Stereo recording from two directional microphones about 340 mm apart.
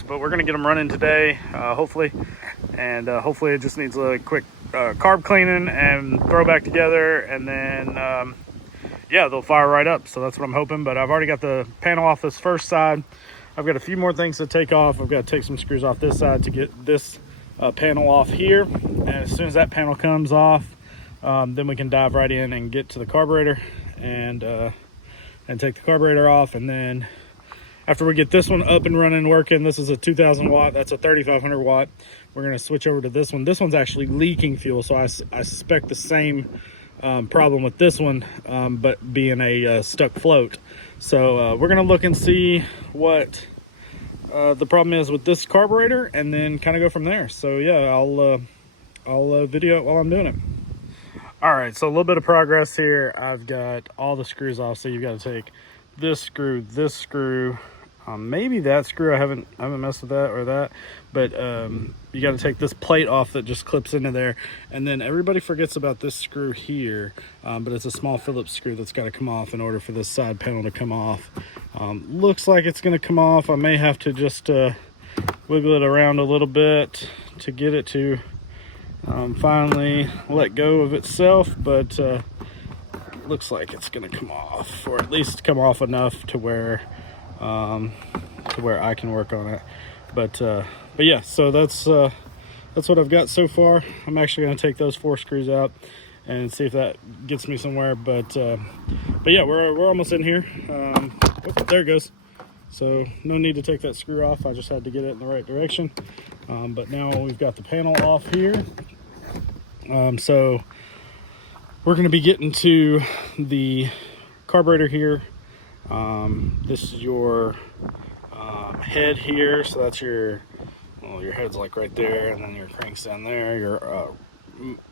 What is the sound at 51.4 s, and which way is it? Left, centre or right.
Speech, centre.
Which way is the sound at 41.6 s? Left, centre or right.
Centre.